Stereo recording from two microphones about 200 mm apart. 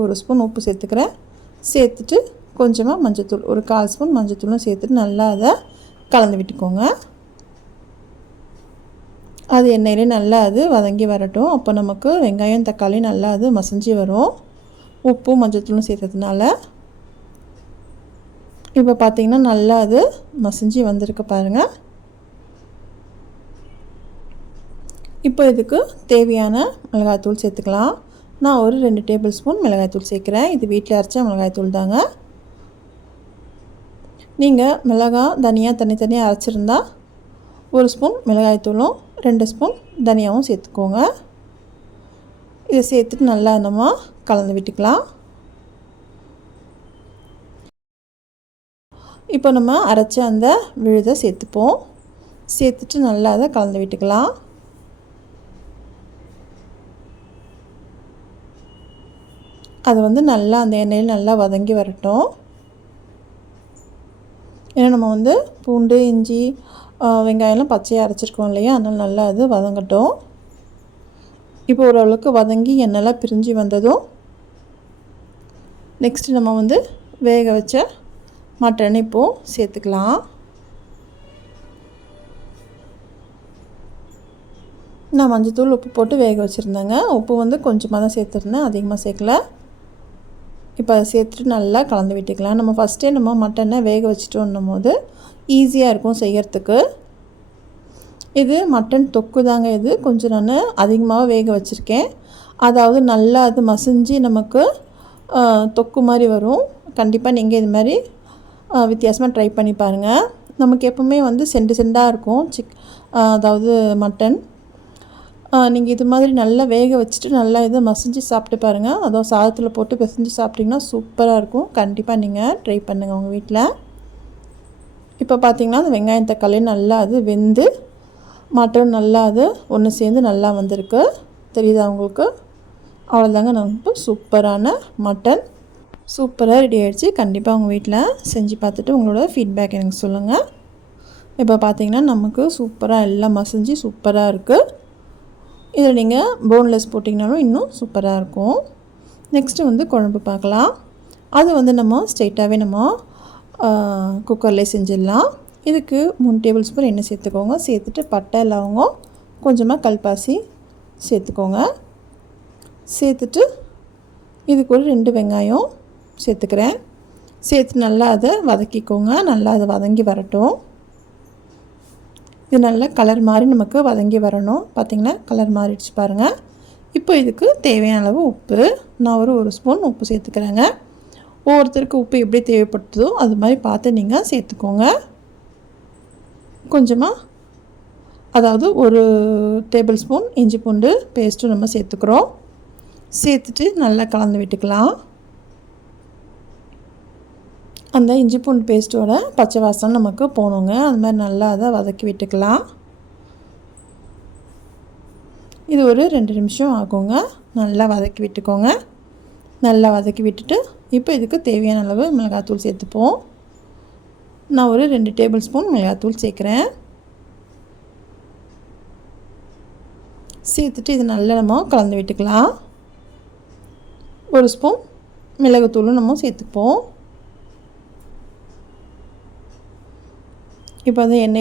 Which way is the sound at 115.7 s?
25° right (ahead or behind).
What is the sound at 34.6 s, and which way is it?
Speech, 25° right (ahead or behind).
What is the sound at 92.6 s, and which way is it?
A woman's voice, 20° right (ahead or behind).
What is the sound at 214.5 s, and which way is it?
A woman's voice, 30° right (ahead or behind).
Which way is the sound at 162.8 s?
25° right (ahead or behind).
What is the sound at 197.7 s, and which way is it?
A woman's voice, 30° right (ahead or behind).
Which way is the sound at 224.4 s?
25° right (ahead or behind).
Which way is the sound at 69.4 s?
25° right (ahead or behind).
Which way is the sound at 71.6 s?
30° right (ahead or behind).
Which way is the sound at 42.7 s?
30° right (ahead or behind).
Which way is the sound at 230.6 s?
30° right (ahead or behind).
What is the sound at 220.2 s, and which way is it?
A woman's voice, 30° right (ahead or behind).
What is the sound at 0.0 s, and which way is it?
A woman's voice, 20° right (ahead or behind).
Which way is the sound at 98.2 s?
25° right (ahead or behind).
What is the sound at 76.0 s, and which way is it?
A woman's voice, 35° right (ahead or behind).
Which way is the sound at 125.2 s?
25° right (ahead or behind).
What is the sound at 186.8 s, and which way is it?
A woman's voice, 30° right (ahead or behind).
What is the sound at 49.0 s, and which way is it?
Speech, 30° right (ahead or behind).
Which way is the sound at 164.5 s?
25° right (ahead or behind).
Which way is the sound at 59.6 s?
30° right (ahead or behind).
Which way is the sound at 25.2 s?
25° right (ahead or behind).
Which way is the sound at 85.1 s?
25° right (ahead or behind).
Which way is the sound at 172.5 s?
30° right (ahead or behind).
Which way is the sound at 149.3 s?
30° right (ahead or behind).